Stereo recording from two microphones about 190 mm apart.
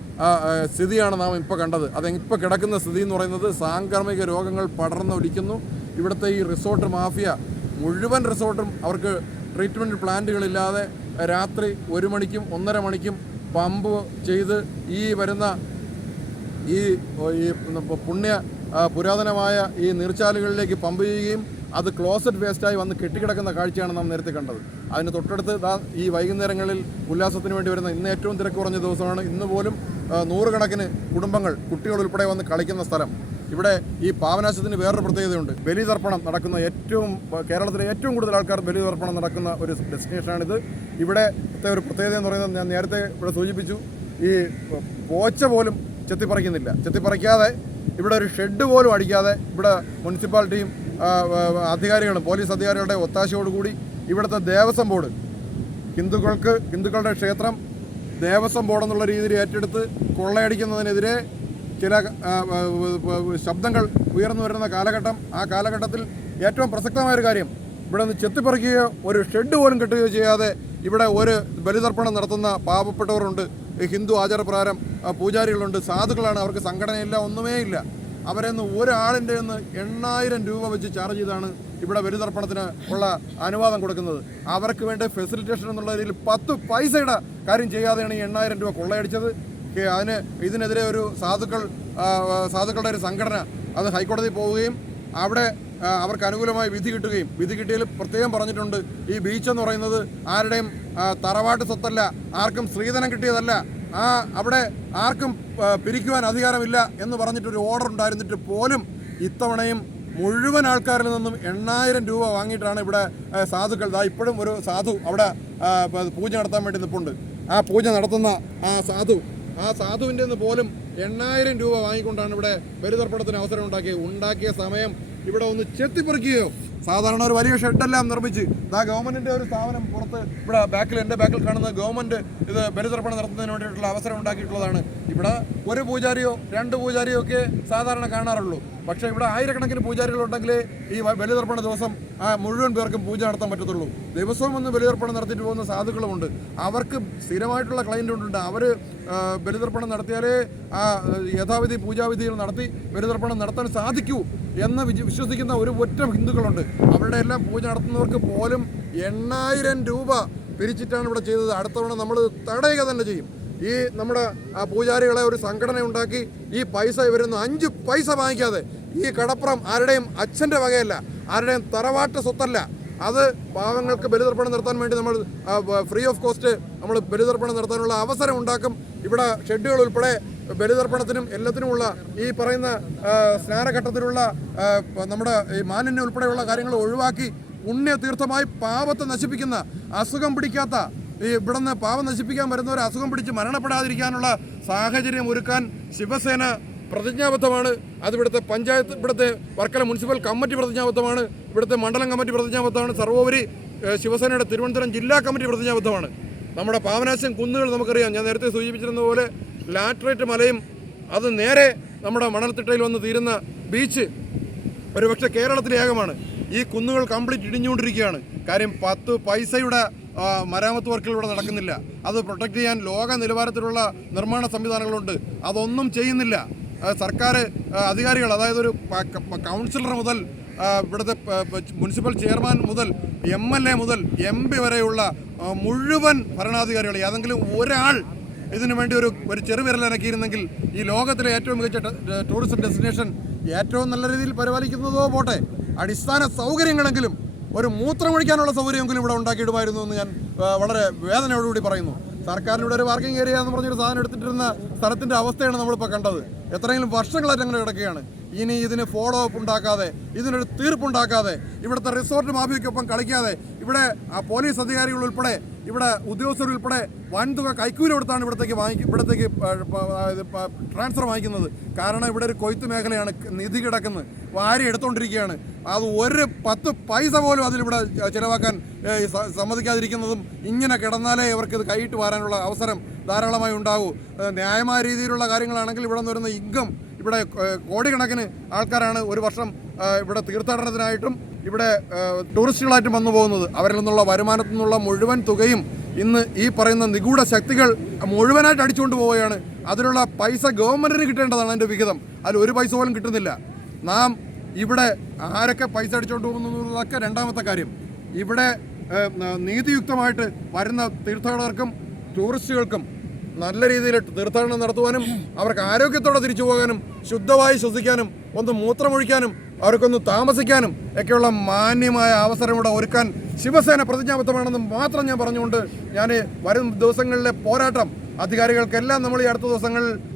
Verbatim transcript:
സ്ഥിതിയാണ് നാം ഇപ്പോൾ കണ്ടത്. അത് ഇപ്പോൾ കിടക്കുന്ന സ്ഥിതി എന്ന് പറയുന്നത് സാംക്രമിക രോഗങ്ങൾ പടർന്നൊലിക്കുന്നു. ഇവിടുത്തെ ഈ റിസോർട്ട് മാഫിയ മുഴുവൻ റിസോർട്ടും അവർക്ക് ട്രീറ്റ്മെൻറ്റ് പ്ലാന്റുകളില്ലാതെ രാത്രി ഒരു മണിക്കും ഒന്നര മണിക്കും പമ്പ് ചെയ്ത് ഈ വരുന്ന ഈ ഈ പുണ്യ പുരാതനമായ ഈ നീർച്ചാലുകളിലേക്ക് പമ്പ് ചെയ്യുകയും അത് ക്ലോസറ്റ് വേസ്റ്റായി വന്ന് കെട്ടിക്കിടക്കുന്ന കാഴ്ചയാണ് നാം നേരത്തെ കണ്ടത്. അതിന് തൊട്ടടുത്ത് ഈ വൈകുന്നേരങ്ങളിൽ ഉല്ലാസത്തിന് വേണ്ടി വരുന്ന ഇന്ന് ഏറ്റവും തിരക്ക് കുറഞ്ഞ ദിവസമാണ്. ഇന്ന് പോലും നൂറുകണക്കിന് കുടുംബങ്ങൾ കുട്ടികൾ ഉൾപ്പെടെ വന്ന് കളിക്കുന്ന സ്ഥലം. ഇവിടെ ഈ പാവനാശത്തിന് വേറൊരു പ്രത്യേകതയുണ്ട്. ബലിതർപ്പണം നടക്കുന്ന ഏറ്റവും കേരളത്തിലെ ഏറ്റവും കൂടുതൽ ആൾക്കാർ ബലിതർപ്പണം നടക്കുന്ന ഒരു ഡെസ്റ്റിനേഷനാണിത്. ഇവിടത്തെ ഒരു പ്രത്യേകത എന്ന് പറയുന്നത് ഞാൻ നേരത്തെ ഇവിടെ സൂചിപ്പിച്ചു, ഈ പോച്ച പോലും ചെത്തിപ്പറിക്കുന്നില്ല. ചെത്തിപ്പറിക്കാതെ ഇവിടെ ഒരു ഷെഡ് പോലും അടിക്കാതെ ഇവിടെ മുനിസിപ്പാലിറ്റിയും അധികാരികളും പോലീസ് അധികാരികളുടെ ഒത്താശയോടുകൂടി ഇവിടുത്തെ ദേവസ്വം ബോർഡ് ഹിന്ദുക്കൾക്ക് ഹിന്ദുക്കളുടെ ക്ഷേത്രം ദേവസ്വം ബോർഡ് എന്നുള്ള രീതിയിൽ ഏറ്റെടുത്ത് കൊള്ളയടിക്കുന്നതിനെതിരെ ചില ശബ്ദങ്ങൾ ഉയർന്നു വരുന്ന കാലഘട്ടം. ആ കാലഘട്ടത്തിൽ ഏറ്റവും പ്രസക്തമായൊരു കാര്യം, ഇവിടെ നിന്ന് ചെത്തിപ്പറിക്കുകയോ ഒരു ഷെഡ് പോലും കെട്ടുകയോ ചെയ്യാതെ ഇവിടെ ഒരു ബലിതർപ്പണം നടത്തുന്ന പാവപ്പെട്ടവരുണ്ട്. ഹിന്ദു ആചാരപ്രകാരം പൂജാരികളുണ്ട്, സാധുക്കളാണ്, അവർക്ക് സംഘടനയില്ല, ഒന്നുമേ ഇല്ല. അവരെന്ന് ഒരാളിൻ്റെ നിന്ന് എണ്ണായിരം രൂപ വെച്ച് ചാർജ് ചെയ്താണ് ഇവിടെ ബലിതർപ്പണത്തിന് ഉള്ള അനുവാദം കൊടുക്കുന്നത്. അവർക്ക് വേണ്ട ഫെസിലിറ്റേഷൻ എന്നുള്ള രീതിയിൽ പത്ത് പൈസയുടെ കാര്യം ചെയ്യാതെയാണ് ഈ എണ്ണായിരം രൂപ കൊള്ളയടിച്ചത്. അതിന് ഇതിനെതിരെ ഒരു സാധുക്കൾ സാധുക്കളുടെ ഒരു സംഘടന അത് ഹൈക്കോടതിയിൽ പോവുകയും അവിടെ അവർക്ക് അനുകൂലമായി വിധി കിട്ടുകയും വിധി കിട്ടിയതിൽ പ്രത്യേകം പറഞ്ഞിട്ടുണ്ട്, ഈ ബീച്ച് എന്ന് പറയുന്നത് ആരുടെയും തറവാട്ട് സ്വത്തല്ല, ആർക്കും സ്ത്രീധനം കിട്ടിയതല്ല, ആ അവിടെ ആർക്കും പിരിക്കുവാൻ അധികാരമില്ല എന്ന് പറഞ്ഞിട്ടൊരു ഓർഡർ ഉണ്ടായിരുന്നിട്ട് പോലും ഇത്തവണയും മുഴുവൻ ആൾക്കാരിൽ നിന്നും എണ്ണായിരം രൂപ വാങ്ങിയിട്ടാണ് ഇവിടെ സാധുക്കൾ. ദാ ഇപ്പോഴും ഒരു സാധു അവിടെ പൂജ നടത്താൻ വേണ്ടി നിൽപ്പുണ്ട്. ആ പൂജ നടത്തുന്ന ആ സാധു ആ സാധുവിൻ്റെ നിന്ന് പോലും എണ്ണായിരം രൂപ വാങ്ങിക്കൊണ്ടാണ് ഇവിടെ ബലിതർപ്പണത്തിന് അവസരം ഉണ്ടാക്കിയത്. ഉണ്ടാക്കിയ സമയം ഇവിടെ ഒന്ന് ചെത്തിപ്പറിക്കുകയോ, സാധാരണ ഒരു വലിയ ഷെഡെല്ലാം നിർമ്മിച്ച് ആ ഗവൺമെൻറ്റിൻ്റെ ഒരു സ്ഥാപനം പുറത്ത് ഇവിടെ ബാക്കിൽ എൻ്റെ ബാക്കിൽ കാണുന്ന ഗവൺമെൻറ് ഇത് ബലിതർപ്പണം നടത്തുന്നതിന് വേണ്ടിയിട്ടുള്ള അവസരം ഉണ്ടാക്കിയിട്ടുള്ളതാണ്. ഇവിടെ ഒരു പൂജാരിയോ രണ്ട് പൂജാരിയോ ഒക്കെ സാധാരണ കാണാറുള്ളൂ. പക്ഷേ ഇവിടെ ആയിരക്കണക്കിന് പൂജാരികളുണ്ടെങ്കിലേ ഈ ബലിതർപ്പണ ദിവസം ആ മുഴുവൻ പേർക്കും പൂജ നടത്താൻ പറ്റത്തുള്ളൂ. ദിവസവും ഒന്ന് ബലിതർപ്പണം നടത്തിയിട്ട് പോകുന്ന സാധുക്കളുമുണ്ട്. അവർക്ക് സ്ഥിരമായിട്ടുള്ള ക്ലയൻ്റ് ഉണ്ട്. അവർ ബലിതർപ്പണം നടത്തിയാലേ ആ യഥാവിധി പൂജാവിധികൾ നടത്തി ബലിതർപ്പണം നടത്താൻ സാധിക്കൂ എന്ന് വിശ്വസിക്കുന്ന ഒരു ഒറ്റ ഹിന്ദുക്കളുണ്ട്. അവരുടെ എല്ലാം പൂജ നടത്തുന്നവർക്ക് പോലും എണ്ണായിരം രൂപ പിരിച്ചിട്ടാണ് ഇവിടെ ചെയ്തത്. അടുത്തവണ നമ്മൾ തടയുക തന്നെ ചെയ്യും. ഈ നമ്മുടെ ആ പൂജാരികളെ ഒരു സംഘടന ഉണ്ടാക്കി ഈ പൈസ ഇവരൊന്നും അഞ്ച് പൈസ വാങ്ങിക്കാതെ, ഈ കടപ്പുറം ആരുടെയും അച്ഛൻ്റെ വകയല്ല, ആരുടെയും തറവാട്ട് സ്വത്തല്ല, അത് പാവങ്ങൾക്ക് ബലിതർപ്പണം നടത്താൻ വേണ്ടി നമ്മൾ ഫ്രീ ഓഫ് കോസ്റ്റ് നമ്മൾ ബലിതർപ്പണം നടത്താനുള്ള അവസരം ഉണ്ടാക്കും. ഇവിടെ ഷെഡ്യൂൾ ഉൾപ്പെടെ ബലിതർപ്പണത്തിനും എല്ലാത്തിനുമുള്ള ഈ പറയുന്ന സ്നാനഘട്ടത്തിലുള്ള നമ്മുടെ ഈ മാലിന്യം ഉൾപ്പെടെയുള്ള കാര്യങ്ങൾ ഒഴിവാക്കി പുണ്യതീർത്ഥമായി പാവത്തെ നശിപ്പിക്കുന്ന അസുഖം പിടിക്കാത്ത ഈ ഇവിടുന്ന് പാവം നശിപ്പിക്കാൻ വരുന്നവർ അസുഖം പിടിച്ച് മരണപ്പെടാതിരിക്കാനുള്ള സാഹചര്യം ഒരുക്കാൻ ശിവസേന പ്രതിജ്ഞാബദ്ധമാണ്. അത് ഇവിടുത്തെ പഞ്ചായത്ത്, ഇവിടുത്തെ വർക്കല മുനിസിപ്പൽ കമ്മിറ്റി പ്രതിജ്ഞാബദ്ധമാണ്, ഇവിടുത്തെ മണ്ഡലം കമ്മിറ്റി പ്രതിജ്ഞാബദ്ധമാണ്, സർവോപരി ശിവസേനയുടെ തിരുവനന്തപുരം ജില്ലാ കമ്മിറ്റി പ്രതിജ്ഞാബദ്ധമാണ്. നമ്മുടെ പാവനാശം കുന്നുകൾ നമുക്കറിയാം, ഞാൻ നേരത്തെ സൂചിപ്പിച്ചിരുന്ന പോലെ ലാറ്ററേറ്റ് മലയും അത് നേരെ നമ്മുടെ മണൽത്തിട്ടയിൽ വന്ന് തീരുന്ന ബീച്ച് ഒരുപക്ഷെ കേരളത്തിലെ ഏകമാണ്. ഈ കുന്നുകൾ കംപ്ലീറ്റ് ഇടിഞ്ഞുകൊണ്ടിരിക്കുകയാണ്. കാര്യം പത്ത് പൈസയുടെ മരാമത്ത് വർക്കുകൾ ഇവിടെ നടക്കുന്നില്ല. അത് പ്രൊട്ടക്റ്റ് ചെയ്യാൻ ലോക നിലവാരത്തിലുള്ള നിർമ്മാണ സംവിധാനങ്ങളുണ്ട്, അതൊന്നും ചെയ്യുന്നില്ല സർക്കാർ അധികാരികൾ. അതായത് ഒരു കൗൺസിലർ മുതൽ ഇവിടുത്തെ മുനിസിപ്പൽ ചെയർമാൻ മുതൽ എം എൽ എ മുതൽ എം പി വരെയുള്ള മുഴുവൻ ഭരണാധികാരികൾ ഏതെങ്കിലും ഒരാൾ ഇതിനു വേണ്ടി ഒരു ഒരു ചെറുവിരലനക്കിയിരുന്നെങ്കിൽ ഈ ലോകത്തിലെ ഏറ്റവും മികച്ച ടൂറിസം ഡെസ്റ്റിനേഷൻ ഏറ്റവും നല്ല രീതിയിൽ പരിപാലിക്കുന്നതോ പോട്ടെ, അടിസ്ഥാന സൗകര്യങ്ങളെങ്കിലും ഒരു മൂത്രമൊഴിക്കാനുള്ള സൗകര്യമെങ്കിലും ഇവിടെ ഉണ്ടാക്കിയിടുമായിരുന്നു എന്ന് ഞാൻ വളരെ വേദനയോടുകൂടി പറയുന്നു. സർക്കാരിലൂടെ ഒരു പാർക്കിംഗ് ഏരിയ എന്ന് പറഞ്ഞൊരു സാധനം എടുത്തിട്ടിരുന്ന സ്ഥലത്തിൻ്റെ അവസ്ഥയാണ് നമ്മളിപ്പോൾ കണ്ടത്. എത്രയെങ്കിലും വർഷങ്ങളായിട്ട് അങ്ങനെ കിടക്കുകയാണ്. ഇനി ഇതിന് ഫോളോ അപ്പ് ഉണ്ടാക്കാതെ, ഇതിനൊരു തീർപ്പുണ്ടാക്കാതെ, ഇവിടുത്തെ റിസോർട്ട് മാഫിയയ്ക്കൊപ്പം കളിക്കാതെ, ഇവിടെ ആ പോലീസ് അധികാരികൾ ഉൾപ്പെടെ ഇവിടെ ഉദ്യോഗസ്ഥരുൾപ്പെടെ വൻതുക കൈക്കൂലി കൊടുത്താണ് ഇവിടത്തേക്ക് വാങ്ങി ഇവിടത്തേക്ക് ട്രാൻസ്ഫർ വാങ്ങിക്കുന്നത്. കാരണം ഇവിടെ ഒരു കൊയ്ത്ത് മേഖലയാണ്, നിധി കിടക്കുന്നത്, വാരി എടുത്തുകൊണ്ടിരിക്കുകയാണ്. അത് ഒരു പത്ത് പൈസ പോലും അതിലിവിടെ ചിലവാക്കാൻ സമ്മതിക്കാതിരിക്കുന്നതും ഇങ്ങനെ കിടന്നാലേ ഇവർക്ക് ഇത് കൈയിട്ട് വാരാനുള്ള അവസരം ധാരാളമായി ഉണ്ടാകൂ. ന്യായമായ രീതിയിലുള്ള കാര്യങ്ങളാണെങ്കിൽ ഇവിടെ നിന്ന് വരുന്ന ഇൻകം, ഇവിടെ കോടിക്കണക്കിന് ആൾക്കാരാണ് ഒരു വർഷം ഇവിടെ തീർത്ഥാടനത്തിനായിട്ടും ഇവിടെ ടൂറിസ്റ്റുകളായിട്ടും വന്നു പോകുന്നത്. അവരിൽ നിന്നുള്ള വരുമാനത്തിൽ നിന്നുള്ള മുഴുവൻ തുകയും ഇന്ന് ഈ പറയുന്ന നിഗൂഢ ശക്തികൾ മുഴുവനായിട്ട് അടിച്ചുകൊണ്ട് പോവുകയാണ്. അതിനുള്ള പൈസ ഗവൺമെൻറ്റിന് കിട്ടേണ്ടതാണ് അതിൻ്റെ വിഹിതം. അതിൽ ഒരു പൈസ പോലും കിട്ടുന്നില്ല. നാം ഇവിടെ ആരൊക്കെ പൈസ അടിച്ചുകൊണ്ട് പോകുന്നതൊക്കെ രണ്ടാമത്തെ കാര്യം. ഇവിടെ നീതിയുക്തമായിട്ട് വരുന്ന തീർത്ഥാടകർക്കും ടൂറിസ്റ്റുകൾക്കും നല്ല രീതിയിൽ തീർത്ഥാടനം നടത്തുവാനും അവർക്ക് ആരോഗ്യത്തോടെ തിരിച്ചു പോകാനും ശുദ്ധമായി ശ്വസിക്കാനും ഒന്ന് മൂത്രമൊഴിക്കാനും അവർക്കൊന്ന് താമസിക്കാനും ഒക്കെയുള്ള മാന്യമായ അവസരം ഇവിടെ ഒരുക്കാൻ ശിവസേന പ്രതിജ്ഞാബദ്ധമാണെന്ന് മാത്രം ഞാൻ പറഞ്ഞുകൊണ്ട് ഞാൻ വരും ദിവസങ്ങളിലെ പോരാട്ടം അധികാരികൾക്കെല്ലാം നമ്മൾ ഈ അടുത്ത ദിവസങ്ങളിൽ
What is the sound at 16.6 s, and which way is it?
Speech, 5° left (ahead or behind).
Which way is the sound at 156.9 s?
Centre (ahead or behind).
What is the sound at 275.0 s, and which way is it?
Speech, 30° left (ahead or behind).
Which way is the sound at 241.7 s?
25° right (ahead or behind).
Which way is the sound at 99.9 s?
10° left (ahead or behind).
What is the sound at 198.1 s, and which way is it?
Speech, 10° left (ahead or behind).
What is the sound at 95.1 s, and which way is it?
A man's voice, 10° left (ahead or behind).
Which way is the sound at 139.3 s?
10° left (ahead or behind).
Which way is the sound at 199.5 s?
25° left (ahead or behind).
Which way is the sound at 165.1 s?
5° left (ahead or behind).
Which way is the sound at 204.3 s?
5° left (ahead or behind).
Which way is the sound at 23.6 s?
5° left (ahead or behind).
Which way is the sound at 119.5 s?
35° right (ahead or behind).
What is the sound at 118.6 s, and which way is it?
Speech, 50° right (ahead or behind).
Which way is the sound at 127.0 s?
25° right (ahead or behind).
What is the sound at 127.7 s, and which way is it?
A man's voice, centre (ahead or behind).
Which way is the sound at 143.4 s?
30° left (ahead or behind).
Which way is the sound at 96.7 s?
30° left (ahead or behind).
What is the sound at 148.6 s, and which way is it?
Speech, 20° left (ahead or behind).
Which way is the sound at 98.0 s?
10° left (ahead or behind).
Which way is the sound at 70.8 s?
5° left (ahead or behind).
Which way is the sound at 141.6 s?
30° left (ahead or behind).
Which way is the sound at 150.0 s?
20° left (ahead or behind).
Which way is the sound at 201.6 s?
10° left (ahead or behind).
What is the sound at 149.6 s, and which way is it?
Speech, 5° left (ahead or behind).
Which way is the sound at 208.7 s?
10° left (ahead or behind).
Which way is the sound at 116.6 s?
15° left (ahead or behind).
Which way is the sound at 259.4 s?
5° right (ahead or behind).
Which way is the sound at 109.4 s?
15° left (ahead or behind).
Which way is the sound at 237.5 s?
15° left (ahead or behind).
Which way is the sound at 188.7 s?
Centre (ahead or behind).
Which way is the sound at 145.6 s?
25° left (ahead or behind).